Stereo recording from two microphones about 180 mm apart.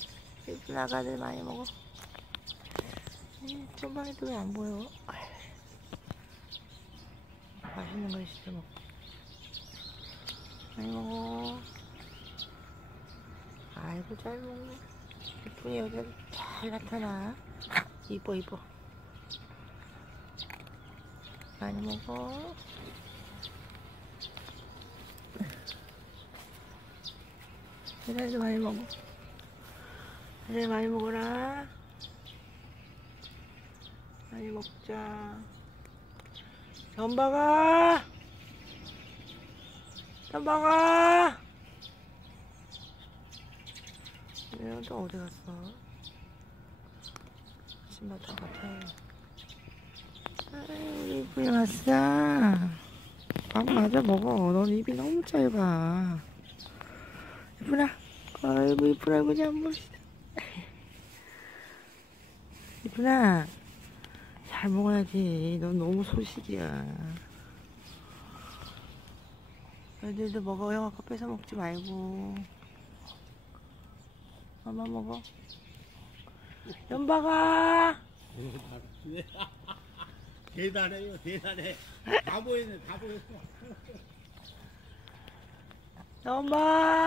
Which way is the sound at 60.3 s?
5° left (ahead or behind).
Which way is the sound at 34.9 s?
Centre (ahead or behind).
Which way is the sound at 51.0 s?
15° right (ahead or behind).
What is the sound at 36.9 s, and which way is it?
Speech, centre (ahead or behind).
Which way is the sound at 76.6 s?
15° left (ahead or behind).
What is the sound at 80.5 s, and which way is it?
A man's voice, 45° left (ahead or behind).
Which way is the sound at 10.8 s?
Centre (ahead or behind).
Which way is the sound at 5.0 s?
5° right (ahead or behind).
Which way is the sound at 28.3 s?
10° right (ahead or behind).